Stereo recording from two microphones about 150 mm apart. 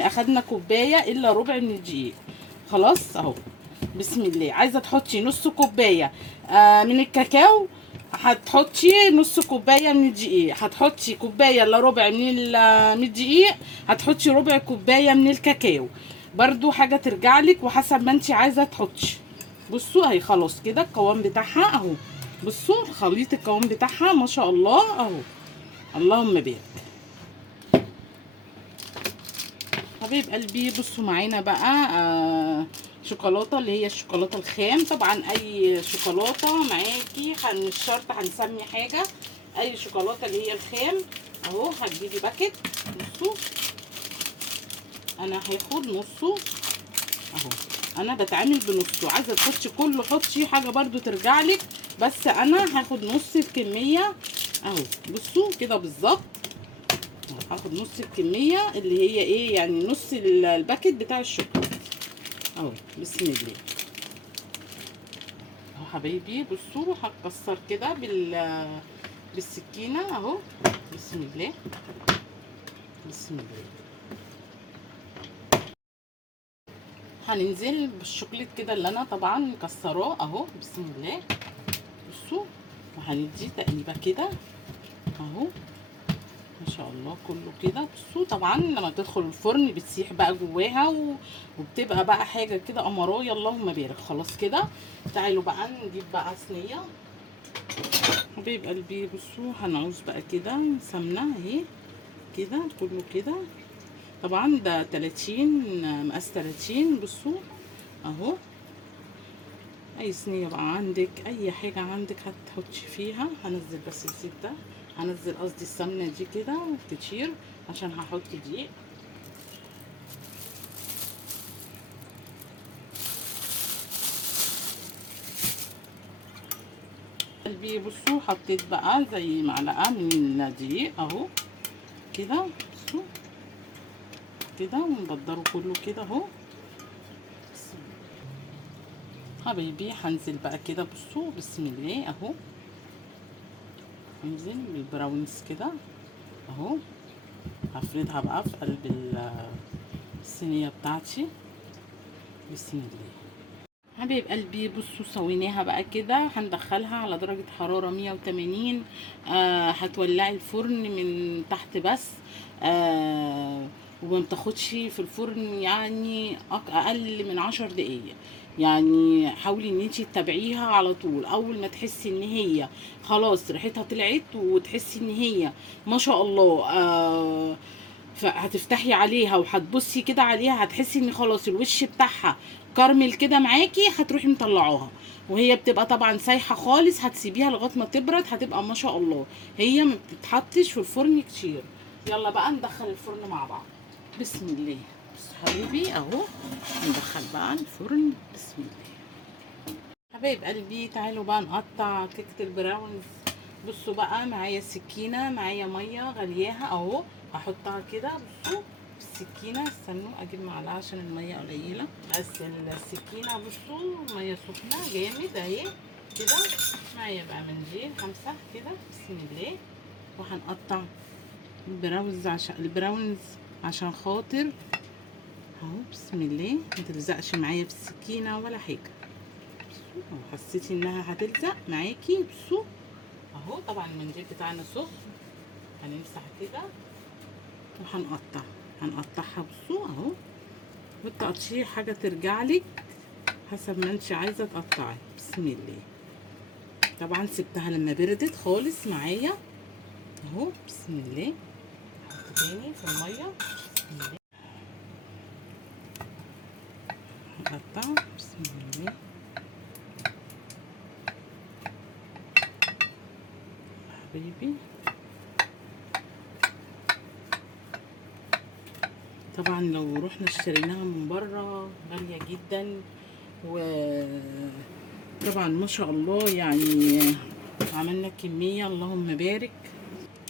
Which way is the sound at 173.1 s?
50° left (ahead or behind).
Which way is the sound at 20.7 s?
45° left (ahead or behind).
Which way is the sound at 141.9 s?
40° left (ahead or behind).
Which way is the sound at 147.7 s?
40° left (ahead or behind).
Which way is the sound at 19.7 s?
30° left (ahead or behind).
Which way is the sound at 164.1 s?
35° left (ahead or behind).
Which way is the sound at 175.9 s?
45° left (ahead or behind).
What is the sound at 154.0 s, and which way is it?
Speech, 55° left (ahead or behind).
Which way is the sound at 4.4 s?
35° left (ahead or behind).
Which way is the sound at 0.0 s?
50° left (ahead or behind).